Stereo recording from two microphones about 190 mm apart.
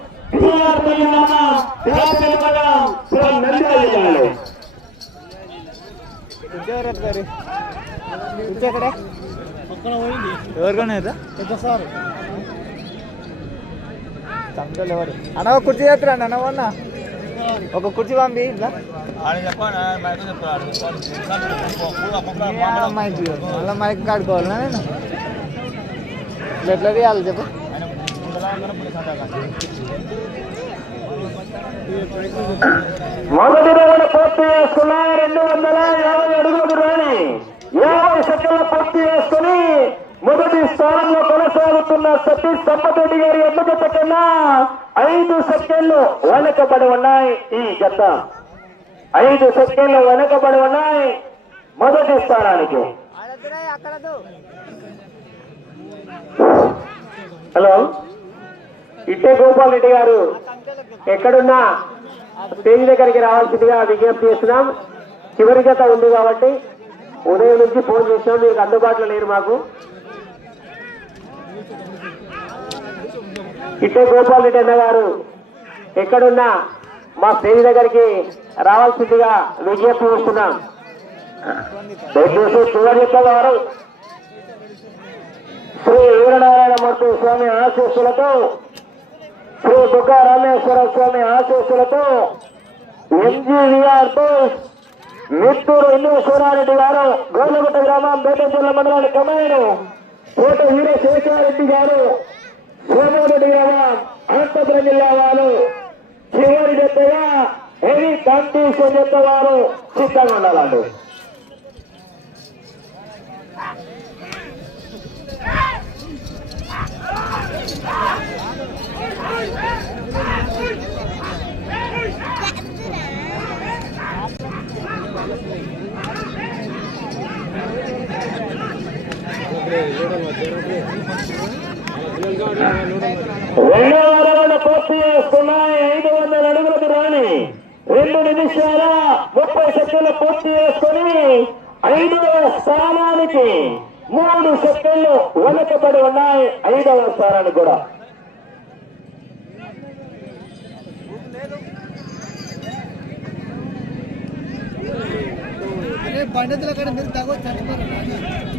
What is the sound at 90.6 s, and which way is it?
A man's voice, 5° right (ahead or behind).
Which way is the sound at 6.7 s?
20° left (ahead or behind).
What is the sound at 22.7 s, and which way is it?
Run, 10° right (ahead or behind).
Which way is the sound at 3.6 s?
35° left (ahead or behind).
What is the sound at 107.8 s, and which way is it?
A man's voice, 40° right (ahead or behind).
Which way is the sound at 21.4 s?
Centre (ahead or behind).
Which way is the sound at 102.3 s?
45° right (ahead or behind).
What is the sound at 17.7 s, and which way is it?
Speech, 5° right (ahead or behind).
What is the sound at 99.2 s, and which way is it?
A man's voice, 30° right (ahead or behind).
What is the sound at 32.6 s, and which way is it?
A man's voice, centre (ahead or behind).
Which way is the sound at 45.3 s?
5° left (ahead or behind).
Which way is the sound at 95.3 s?
15° right (ahead or behind).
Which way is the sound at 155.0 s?
60° left (ahead or behind).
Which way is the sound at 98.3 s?
30° right (ahead or behind).